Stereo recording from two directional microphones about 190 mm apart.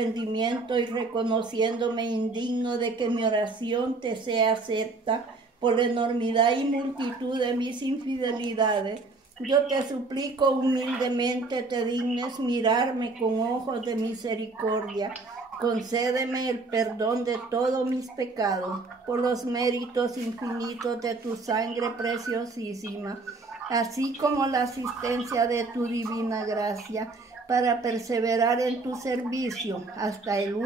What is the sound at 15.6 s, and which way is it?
Speech, 20° right (ahead or behind).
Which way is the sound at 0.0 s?
25° right (ahead or behind).